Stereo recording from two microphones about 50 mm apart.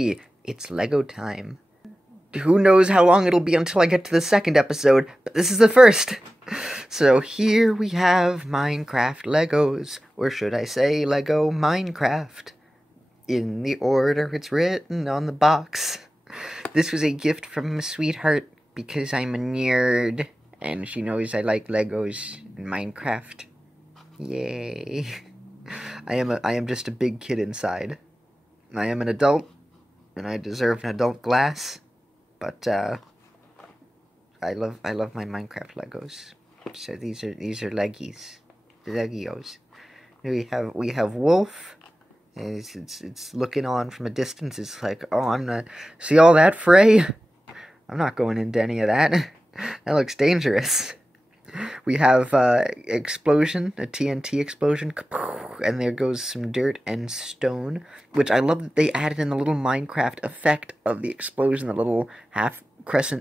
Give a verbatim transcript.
It's Lego time. Who knows how long it'll be until I get to the second episode, but this is the first. So here we have Minecraft Legos, or should I say Lego Minecraft. In the order it's written on the box. This was a gift from my sweetheart because I'm a nerd, and she knows I like Legos and Minecraft. Yay. I am a, I am just a big kid inside. I am an adult, and I deserve an adult glass. But uh, I love I love my Minecraft Legos. So these are these are Leggies, Legios. We have we have Wolf. And it's, it's it's looking on from a distance. It's like, oh, I'm not. See all that fray? I'm not going into any of that. That looks dangerous. We have uh, explosion, a T N T explosion, and there goes some dirt and stone, which I love that they added in the little Minecraft effect of the explosion, the little half crescent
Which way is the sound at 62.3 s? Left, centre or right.
Right.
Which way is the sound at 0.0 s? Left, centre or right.
Centre.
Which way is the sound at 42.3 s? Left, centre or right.
Centre.